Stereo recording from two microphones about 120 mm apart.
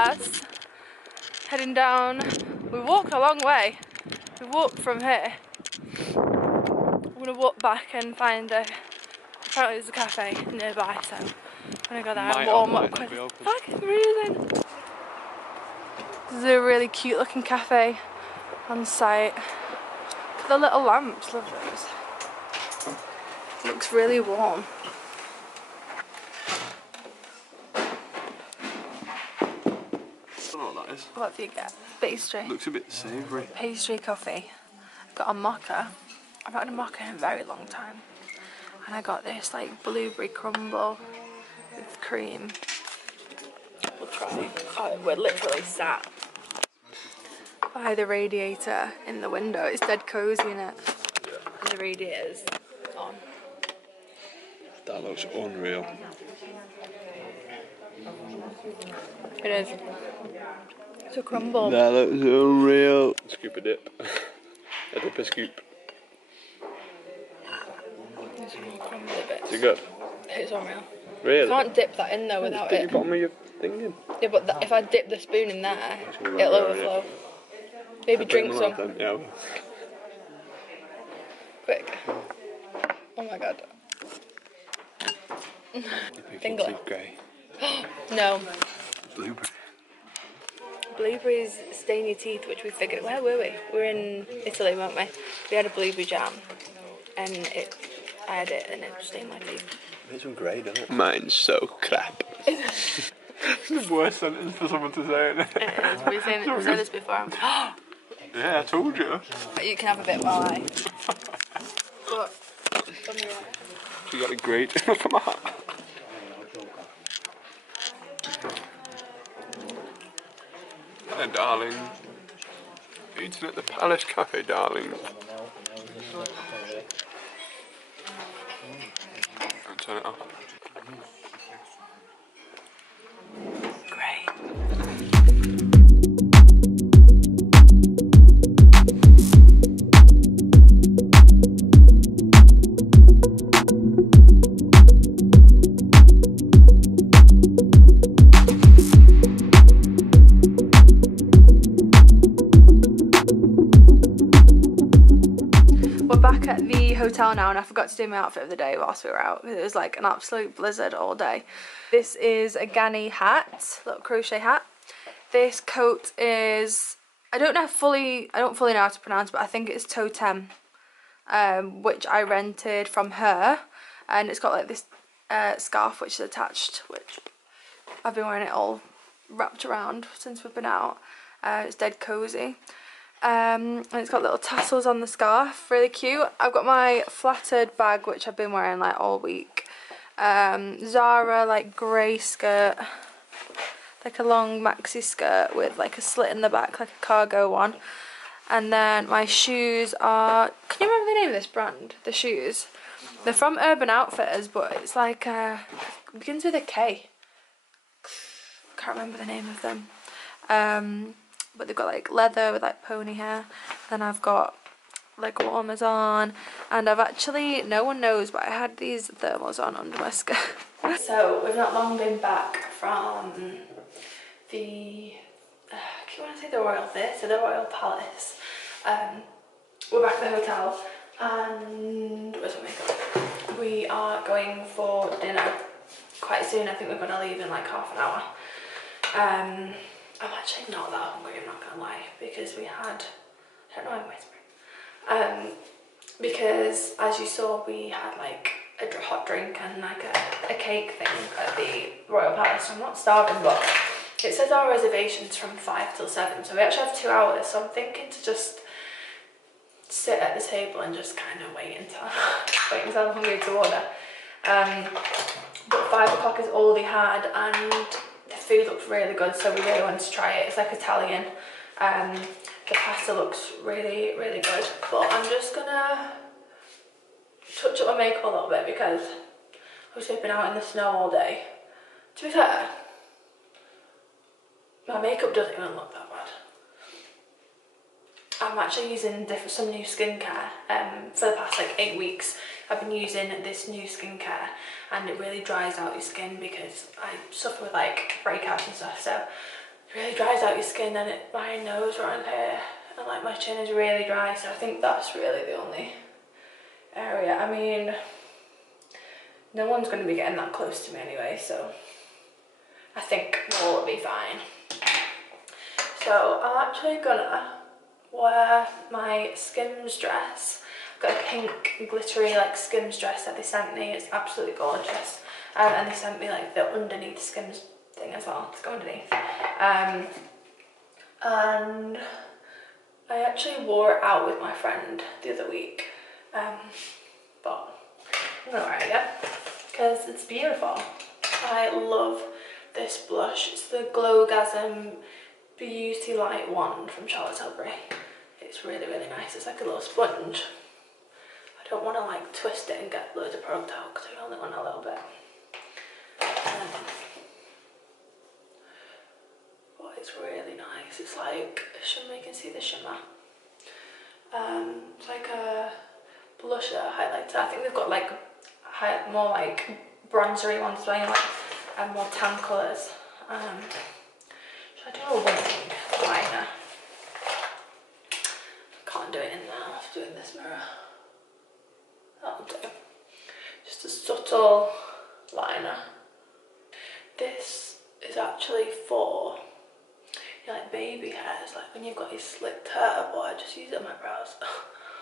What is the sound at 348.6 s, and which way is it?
Speech, 5° right (ahead or behind).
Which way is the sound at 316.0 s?
5° right (ahead or behind).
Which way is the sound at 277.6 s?
10° right (ahead or behind).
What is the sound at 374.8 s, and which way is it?
Speech, 10° right (ahead or behind).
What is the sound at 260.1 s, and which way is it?
Speech, 5° right (ahead or behind).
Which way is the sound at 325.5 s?
5° right (ahead or behind).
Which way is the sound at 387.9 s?
Centre (ahead or behind).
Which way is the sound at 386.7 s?
5° right (ahead or behind).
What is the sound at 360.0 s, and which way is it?
Speech, 5° right (ahead or behind).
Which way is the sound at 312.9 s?
10° right (ahead or behind).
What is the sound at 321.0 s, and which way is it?
Speech, 5° right (ahead or behind).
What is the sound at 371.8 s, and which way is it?
Speech, 5° right (ahead or behind).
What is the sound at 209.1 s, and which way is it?
Speech, centre (ahead or behind).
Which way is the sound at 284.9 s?
10° right (ahead or behind).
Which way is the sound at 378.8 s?
10° right (ahead or behind).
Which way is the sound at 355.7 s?
10° right (ahead or behind).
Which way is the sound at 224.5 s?
5° right (ahead or behind).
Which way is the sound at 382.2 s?
10° right (ahead or behind).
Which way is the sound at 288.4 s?
5° right (ahead or behind).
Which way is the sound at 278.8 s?
5° right (ahead or behind).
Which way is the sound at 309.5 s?
5° right (ahead or behind).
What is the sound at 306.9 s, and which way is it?
Speech, 10° right (ahead or behind).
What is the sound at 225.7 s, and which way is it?
Speech, 5° right (ahead or behind).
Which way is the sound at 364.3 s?
Centre (ahead or behind).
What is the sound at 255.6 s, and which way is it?
Speech, 5° right (ahead or behind).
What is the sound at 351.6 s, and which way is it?
Speech, 5° right (ahead or behind).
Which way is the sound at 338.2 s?
10° right (ahead or behind).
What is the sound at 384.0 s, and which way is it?
Speech, 5° right (ahead or behind).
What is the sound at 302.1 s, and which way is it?
Speech, 5° right (ahead or behind).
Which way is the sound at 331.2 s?
10° right (ahead or behind).